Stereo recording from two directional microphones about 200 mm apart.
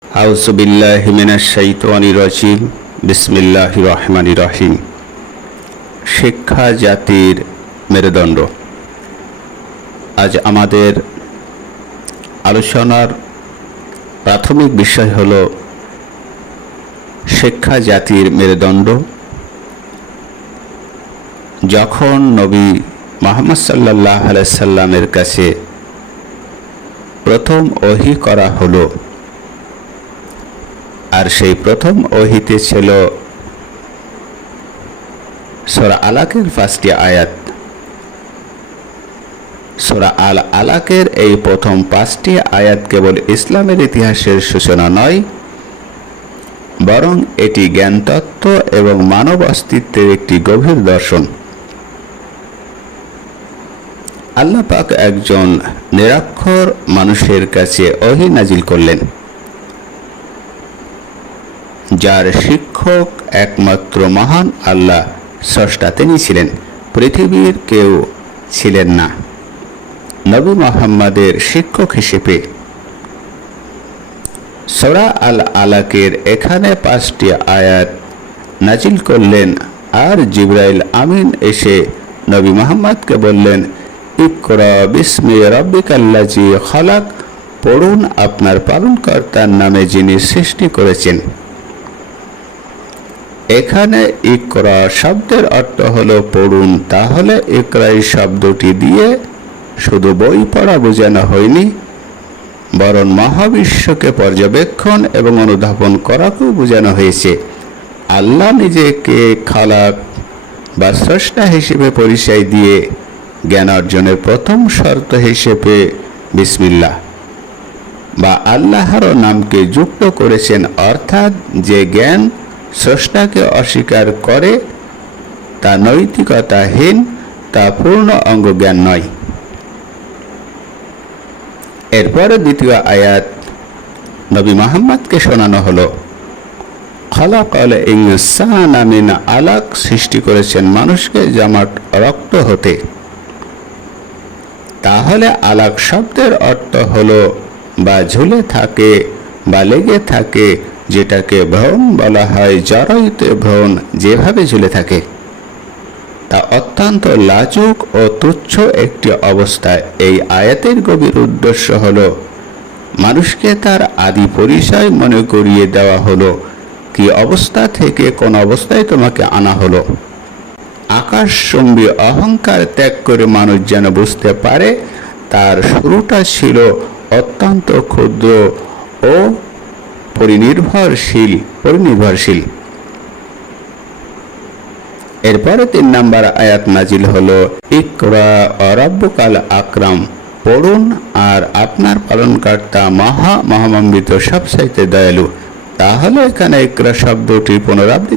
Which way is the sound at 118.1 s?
55° right (ahead or behind).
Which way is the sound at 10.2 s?
60° right (ahead or behind).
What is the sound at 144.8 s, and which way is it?
A man's voice, 55° right (ahead or behind).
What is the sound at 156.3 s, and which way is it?
Speech, 60° right (ahead or behind).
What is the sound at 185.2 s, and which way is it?
Speech, 55° right (ahead or behind).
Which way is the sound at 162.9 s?
55° right (ahead or behind).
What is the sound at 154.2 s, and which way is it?
Speech, 60° right (ahead or behind).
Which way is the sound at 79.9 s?
60° right (ahead or behind).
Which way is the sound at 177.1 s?
60° right (ahead or behind).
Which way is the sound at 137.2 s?
60° right (ahead or behind).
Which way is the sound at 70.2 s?
55° right (ahead or behind).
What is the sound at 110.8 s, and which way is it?
Speech, 55° right (ahead or behind).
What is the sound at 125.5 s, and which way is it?
Speech, 55° right (ahead or behind).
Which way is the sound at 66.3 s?
55° right (ahead or behind).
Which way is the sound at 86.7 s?
60° right (ahead or behind).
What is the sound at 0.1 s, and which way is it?
Speech, 65° right (ahead or behind).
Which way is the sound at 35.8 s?
55° right (ahead or behind).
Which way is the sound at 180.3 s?
55° right (ahead or behind).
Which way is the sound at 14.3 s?
60° right (ahead or behind).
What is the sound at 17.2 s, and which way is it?
Speech, 60° right (ahead or behind).